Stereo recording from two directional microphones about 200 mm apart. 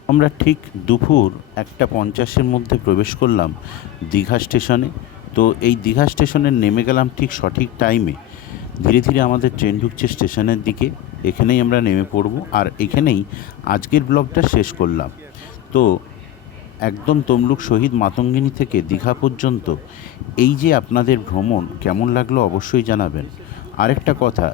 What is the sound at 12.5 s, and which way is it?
Speech, 45° left (ahead or behind).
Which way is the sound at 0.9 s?
50° left (ahead or behind).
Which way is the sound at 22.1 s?
45° left (ahead or behind).